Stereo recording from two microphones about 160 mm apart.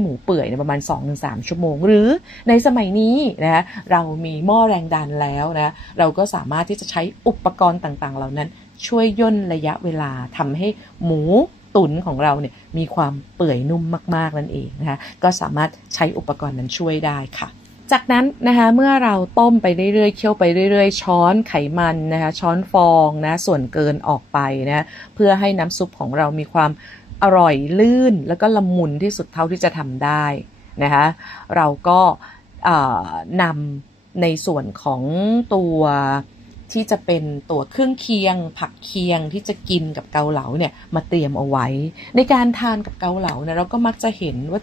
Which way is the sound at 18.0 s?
5° right (ahead or behind).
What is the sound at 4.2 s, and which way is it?
A man's voice, 35° left (ahead or behind).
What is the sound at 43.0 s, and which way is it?
Speech, 35° left (ahead or behind).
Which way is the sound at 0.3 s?
Centre (ahead or behind).